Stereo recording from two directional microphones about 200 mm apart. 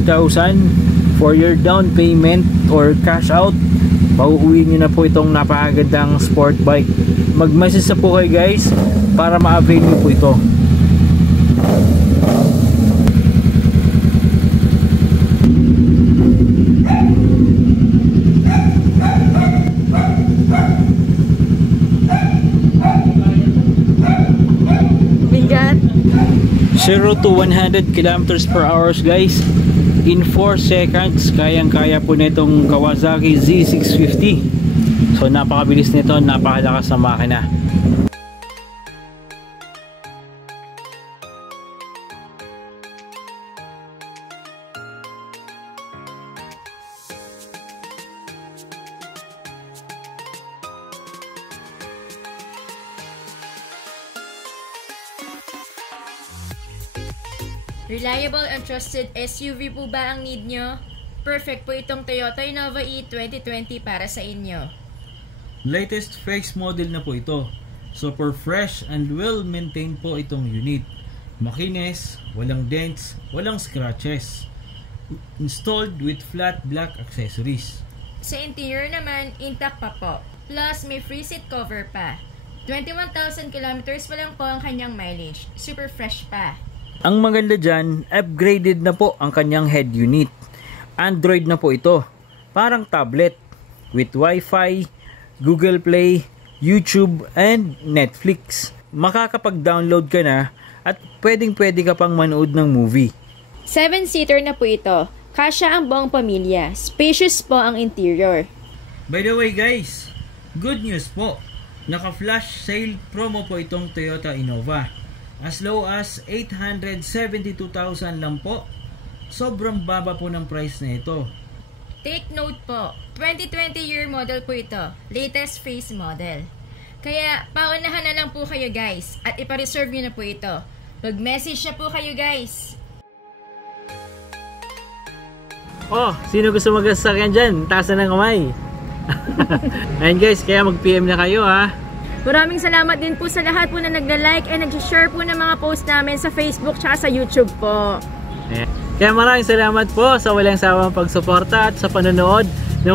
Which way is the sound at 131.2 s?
35° left (ahead or behind).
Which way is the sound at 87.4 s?
45° left (ahead or behind).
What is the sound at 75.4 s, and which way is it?
A woman's voice, 50° left (ahead or behind).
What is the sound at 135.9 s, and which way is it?
Speech, 5° right (ahead or behind).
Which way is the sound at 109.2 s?
55° left (ahead or behind).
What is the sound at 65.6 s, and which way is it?
A woman's voice, 50° left (ahead or behind).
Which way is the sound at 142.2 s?
10° left (ahead or behind).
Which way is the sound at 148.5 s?
5° right (ahead or behind).